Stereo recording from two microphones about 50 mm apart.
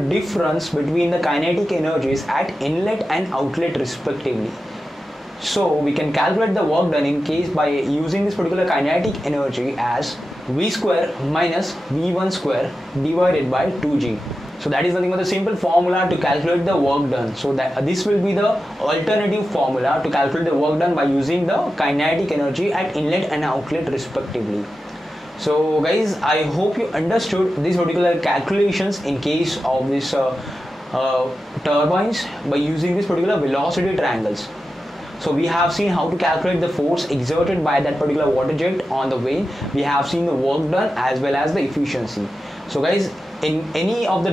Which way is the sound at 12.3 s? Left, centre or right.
Centre.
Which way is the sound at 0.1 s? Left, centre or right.
Centre.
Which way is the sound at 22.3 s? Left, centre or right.
Centre.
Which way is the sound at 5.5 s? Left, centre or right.
Centre.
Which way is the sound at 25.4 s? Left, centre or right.
Centre.